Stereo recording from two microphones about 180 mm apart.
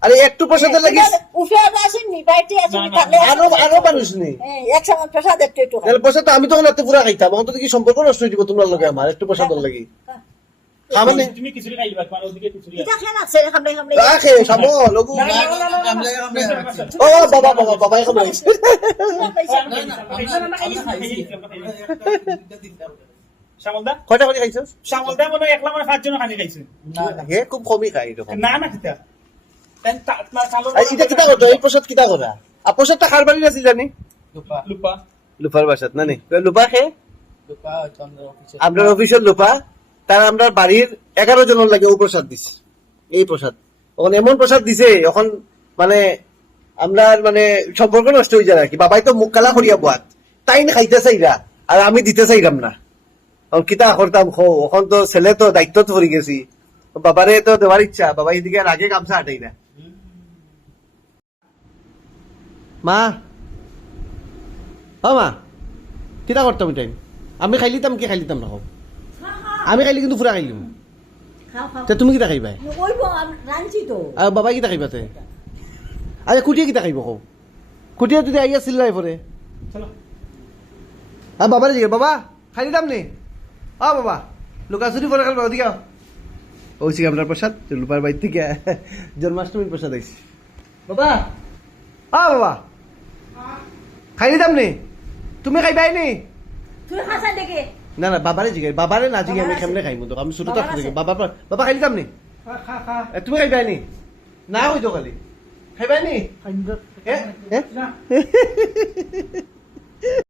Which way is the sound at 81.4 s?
20° right (ahead or behind).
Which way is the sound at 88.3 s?
10° right (ahead or behind).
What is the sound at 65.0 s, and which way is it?
Speech, 25° right (ahead or behind).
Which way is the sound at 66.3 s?
25° right (ahead or behind).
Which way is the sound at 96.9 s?
10° right (ahead or behind).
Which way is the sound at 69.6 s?
20° right (ahead or behind).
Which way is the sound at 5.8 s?
20° right (ahead or behind).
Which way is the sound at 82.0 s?
Centre (ahead or behind).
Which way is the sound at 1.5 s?
35° left (ahead or behind).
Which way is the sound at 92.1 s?
10° left (ahead or behind).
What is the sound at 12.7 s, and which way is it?
Speech, 20° right (ahead or behind).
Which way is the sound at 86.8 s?
5° left (ahead or behind).